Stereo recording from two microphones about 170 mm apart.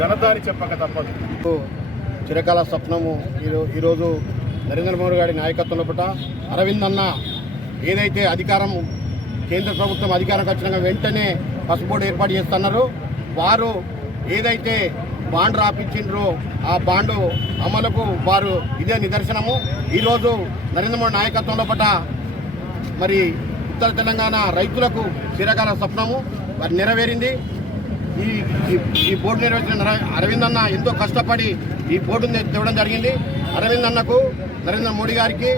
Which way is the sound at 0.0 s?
20° right (ahead or behind).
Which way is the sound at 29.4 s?
55° right (ahead or behind).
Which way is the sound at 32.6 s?
50° right (ahead or behind).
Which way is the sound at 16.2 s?
30° right (ahead or behind).